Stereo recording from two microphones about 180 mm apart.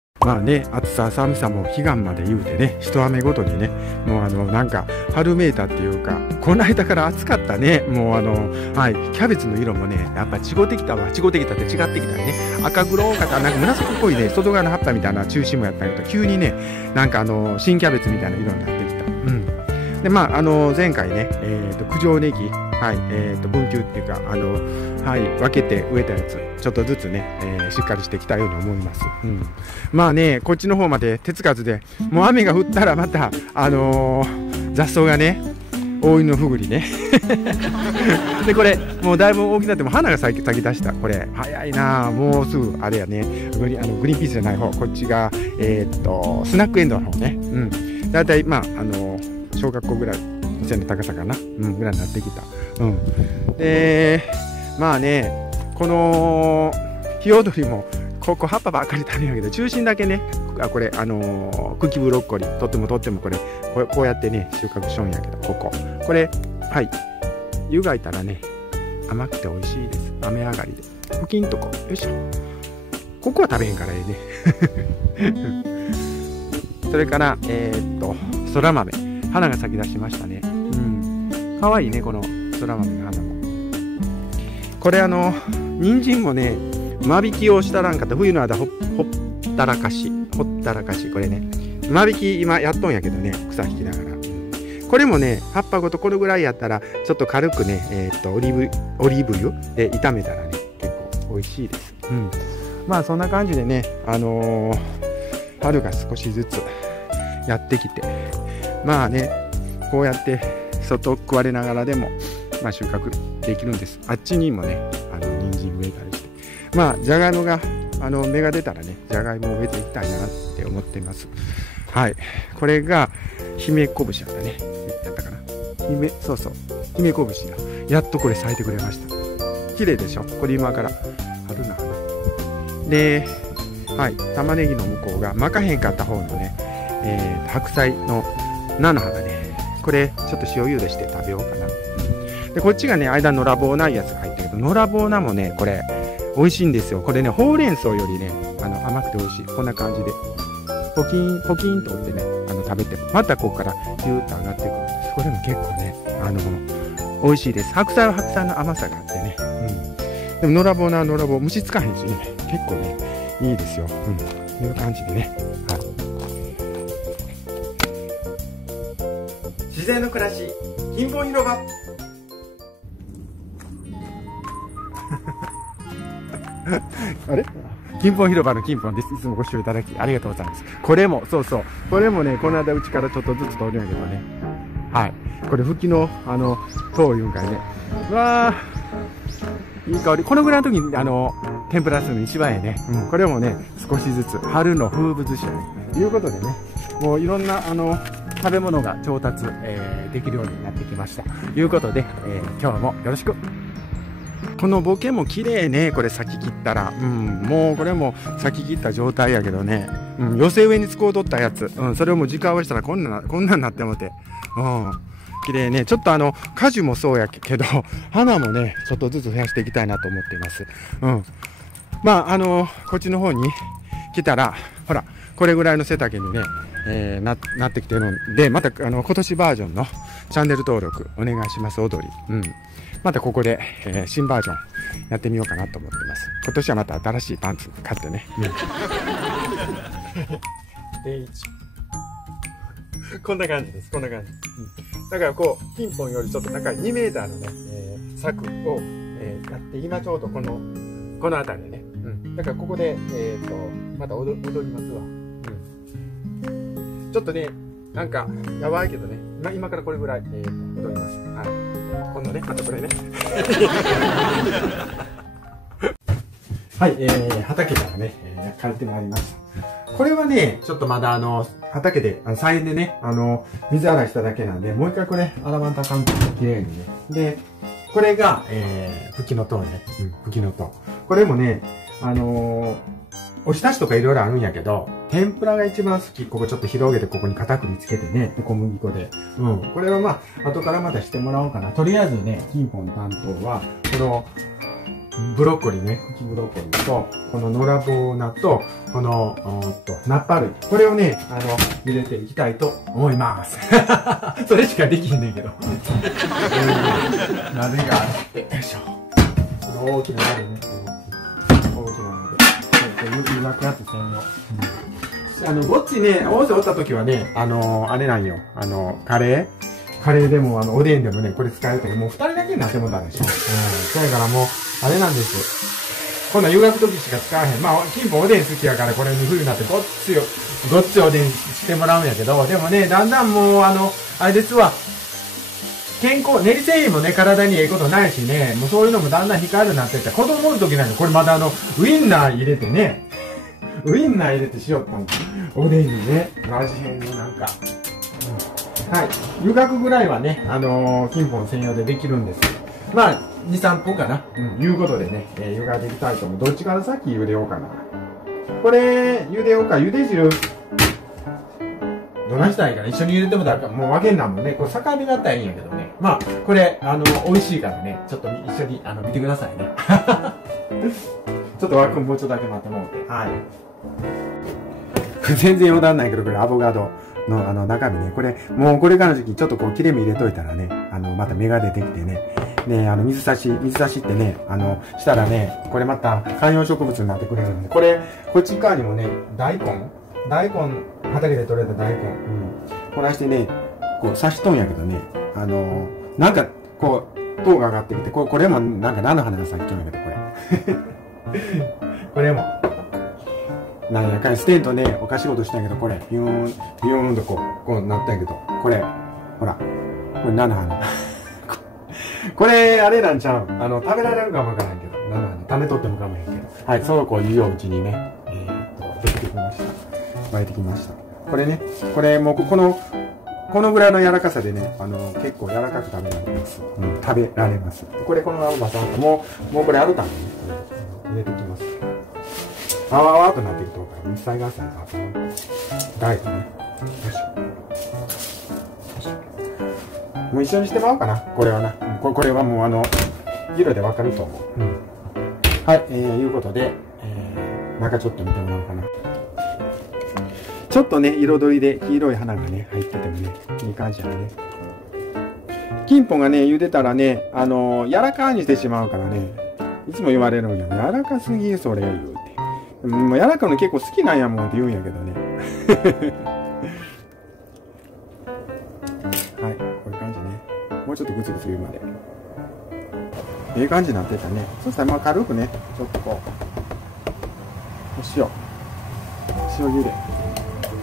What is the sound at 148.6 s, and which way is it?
Music, 15° left (ahead or behind).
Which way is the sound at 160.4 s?
Centre (ahead or behind).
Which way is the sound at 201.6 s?
10° left (ahead or behind).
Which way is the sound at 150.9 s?
15° left (ahead or behind).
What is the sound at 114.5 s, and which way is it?
Music, 5° left (ahead or behind).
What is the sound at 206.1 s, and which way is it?
Speech, 5° left (ahead or behind).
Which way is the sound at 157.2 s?
Centre (ahead or behind).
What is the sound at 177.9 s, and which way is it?
Speech, 10° left (ahead or behind).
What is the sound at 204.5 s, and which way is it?
Speech, centre (ahead or behind).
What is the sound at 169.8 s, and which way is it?
Speech, 15° left (ahead or behind).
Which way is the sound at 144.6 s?
5° left (ahead or behind).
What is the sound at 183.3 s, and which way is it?
Speech, 5° left (ahead or behind).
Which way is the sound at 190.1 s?
10° left (ahead or behind).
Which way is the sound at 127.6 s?
5° left (ahead or behind).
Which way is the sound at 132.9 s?
5° left (ahead or behind).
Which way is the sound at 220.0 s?
5° left (ahead or behind).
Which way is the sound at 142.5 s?
Centre (ahead or behind).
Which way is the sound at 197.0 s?
5° left (ahead or behind).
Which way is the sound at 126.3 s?
20° left (ahead or behind).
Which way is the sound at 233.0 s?
10° left (ahead or behind).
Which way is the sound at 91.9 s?
Centre (ahead or behind).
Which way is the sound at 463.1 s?
5° left (ahead or behind).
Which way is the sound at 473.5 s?
15° left (ahead or behind).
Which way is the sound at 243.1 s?
Centre (ahead or behind).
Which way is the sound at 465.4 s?
5° left (ahead or behind).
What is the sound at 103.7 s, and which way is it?
Speech, centre (ahead or behind).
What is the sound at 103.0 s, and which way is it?
Speech, 15° right (ahead or behind).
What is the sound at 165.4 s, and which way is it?
Music, centre (ahead or behind).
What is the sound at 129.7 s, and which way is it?
Speech, 10° left (ahead or behind).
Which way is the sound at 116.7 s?
15° left (ahead or behind).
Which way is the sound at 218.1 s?
25° left (ahead or behind).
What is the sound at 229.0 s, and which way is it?
Speech, 15° left (ahead or behind).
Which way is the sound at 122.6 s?
5° left (ahead or behind).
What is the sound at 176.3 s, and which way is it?
Music, 15° left (ahead or behind).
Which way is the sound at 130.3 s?
Centre (ahead or behind).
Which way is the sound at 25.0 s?
10° left (ahead or behind).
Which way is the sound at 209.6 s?
Centre (ahead or behind).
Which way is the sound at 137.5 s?
5° left (ahead or behind).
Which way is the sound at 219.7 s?
20° left (ahead or behind).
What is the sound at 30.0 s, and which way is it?
Speech, 10° left (ahead or behind).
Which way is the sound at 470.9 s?
10° left (ahead or behind).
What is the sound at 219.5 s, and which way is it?
Speech, 10° left (ahead or behind).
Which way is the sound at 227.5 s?
25° left (ahead or behind).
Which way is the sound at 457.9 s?
5° left (ahead or behind).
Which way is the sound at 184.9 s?
5° left (ahead or behind).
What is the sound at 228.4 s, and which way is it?
Speech, 10° left (ahead or behind).